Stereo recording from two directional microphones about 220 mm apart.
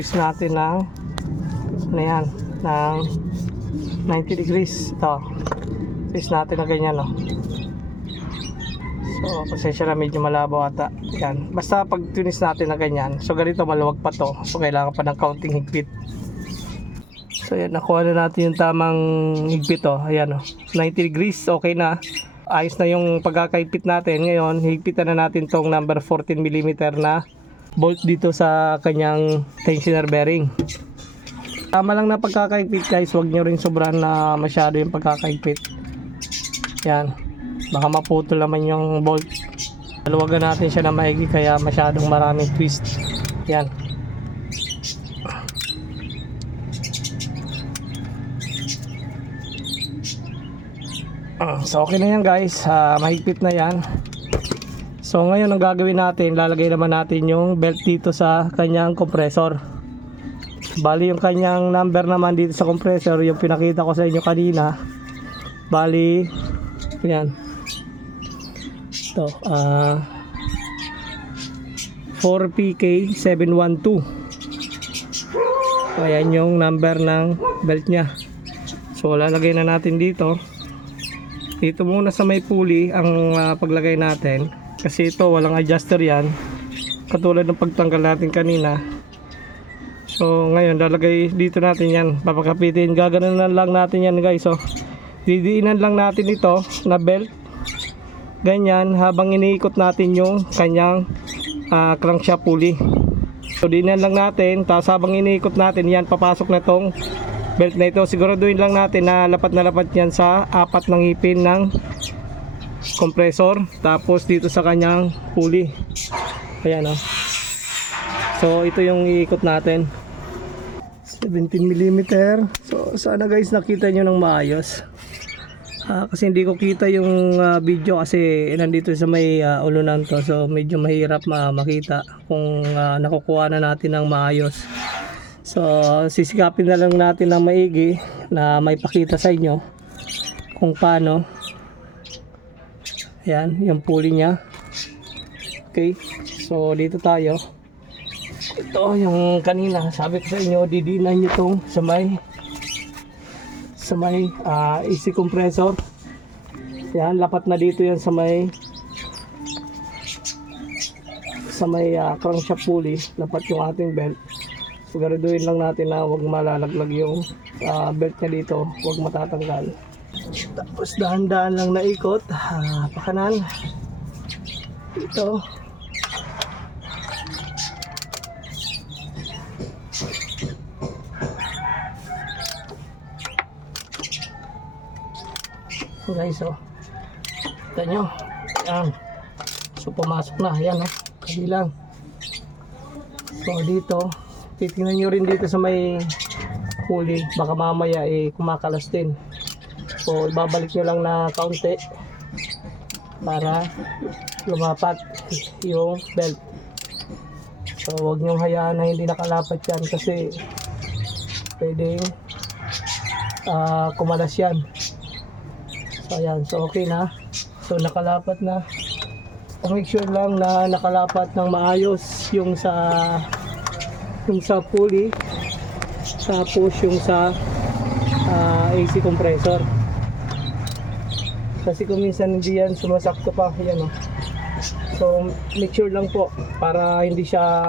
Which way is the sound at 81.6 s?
40° right (ahead or behind).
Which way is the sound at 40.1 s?
20° right (ahead or behind).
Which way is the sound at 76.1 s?
35° right (ahead or behind).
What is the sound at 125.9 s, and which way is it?
Speech, 50° right (ahead or behind).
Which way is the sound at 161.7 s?
25° right (ahead or behind).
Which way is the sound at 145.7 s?
50° right (ahead or behind).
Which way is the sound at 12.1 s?
20° left (ahead or behind).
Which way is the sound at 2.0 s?
15° left (ahead or behind).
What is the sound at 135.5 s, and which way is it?
Speech, 50° right (ahead or behind).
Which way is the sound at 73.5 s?
30° right (ahead or behind).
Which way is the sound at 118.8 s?
35° right (ahead or behind).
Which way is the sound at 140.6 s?
55° right (ahead or behind).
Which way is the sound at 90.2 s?
35° right (ahead or behind).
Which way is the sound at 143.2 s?
55° right (ahead or behind).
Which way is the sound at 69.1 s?
30° right (ahead or behind).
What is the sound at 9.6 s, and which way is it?
Speech, 5° left (ahead or behind).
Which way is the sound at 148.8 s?
45° right (ahead or behind).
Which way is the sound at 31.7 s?
15° right (ahead or behind).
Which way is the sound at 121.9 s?
40° right (ahead or behind).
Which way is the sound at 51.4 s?
10° right (ahead or behind).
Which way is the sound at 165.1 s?
25° right (ahead or behind).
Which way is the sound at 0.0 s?
20° left (ahead or behind).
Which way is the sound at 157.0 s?
30° right (ahead or behind).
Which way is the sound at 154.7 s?
30° right (ahead or behind).